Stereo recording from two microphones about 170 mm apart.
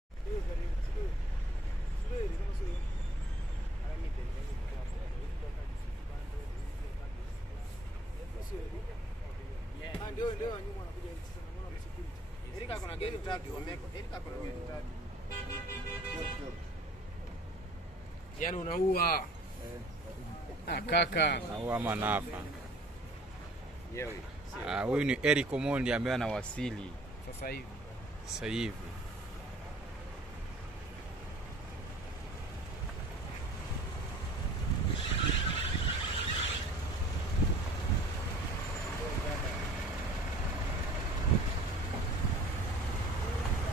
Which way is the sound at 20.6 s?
80° left.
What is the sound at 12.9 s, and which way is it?
Speech, 30° left (ahead or behind).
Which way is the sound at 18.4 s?
55° left (ahead or behind).